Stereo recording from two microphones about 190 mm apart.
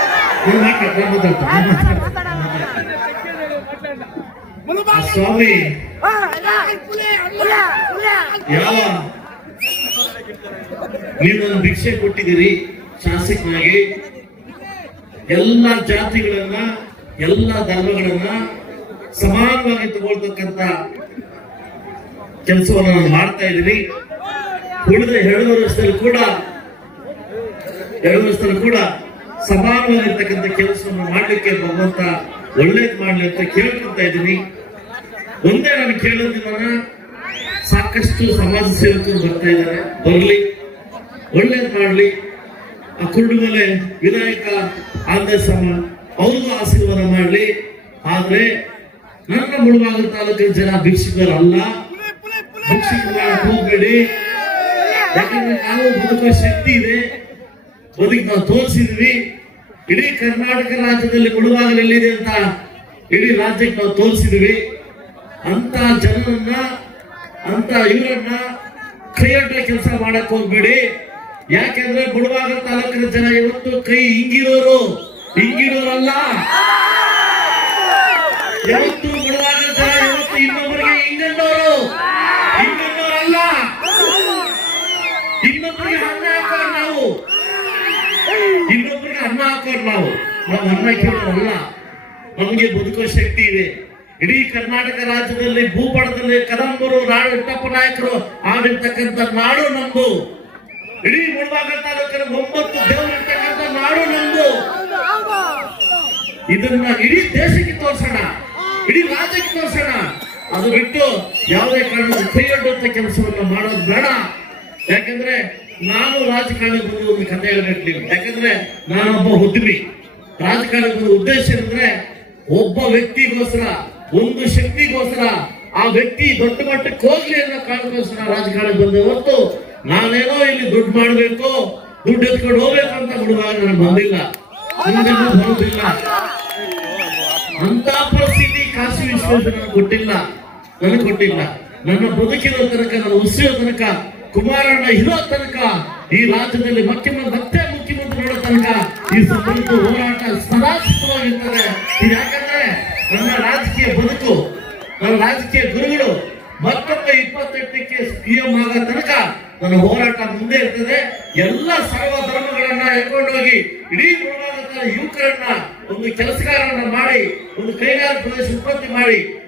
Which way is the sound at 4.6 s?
45° left (ahead or behind).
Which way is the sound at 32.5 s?
55° left (ahead or behind).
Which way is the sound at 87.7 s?
50° left (ahead or behind).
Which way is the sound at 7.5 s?
20° right (ahead or behind).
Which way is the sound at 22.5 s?
55° left (ahead or behind).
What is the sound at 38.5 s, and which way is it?
A man's voice, 55° left (ahead or behind).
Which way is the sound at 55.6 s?
50° left (ahead or behind).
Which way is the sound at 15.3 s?
60° left (ahead or behind).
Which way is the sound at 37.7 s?
55° left (ahead or behind).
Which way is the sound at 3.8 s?
60° right (ahead or behind).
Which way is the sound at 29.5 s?
50° left (ahead or behind).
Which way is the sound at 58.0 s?
55° left (ahead or behind).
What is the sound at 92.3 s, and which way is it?
A man's voice, 50° left (ahead or behind).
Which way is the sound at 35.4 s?
55° left (ahead or behind).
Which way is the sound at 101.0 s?
55° left (ahead or behind).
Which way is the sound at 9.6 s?
50° left (ahead or behind).